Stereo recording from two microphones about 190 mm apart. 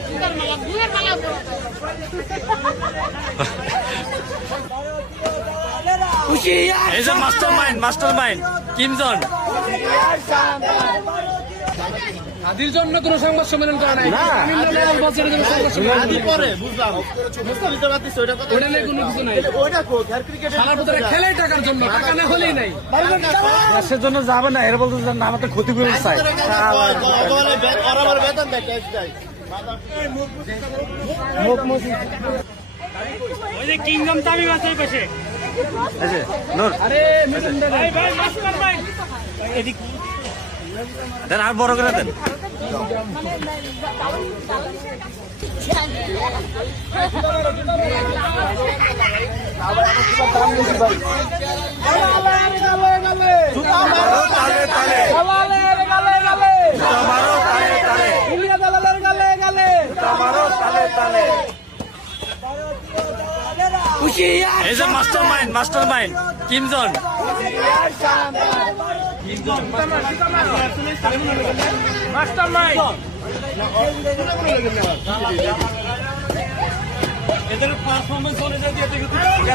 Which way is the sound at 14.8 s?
50° right (ahead or behind).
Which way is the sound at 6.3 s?
55° left (ahead or behind).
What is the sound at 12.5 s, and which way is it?
A man's voice, 65° right (ahead or behind).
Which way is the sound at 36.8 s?
45° right (ahead or behind).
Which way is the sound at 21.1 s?
60° right (ahead or behind).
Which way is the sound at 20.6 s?
50° right (ahead or behind).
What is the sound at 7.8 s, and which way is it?
A man's voice, centre (ahead or behind).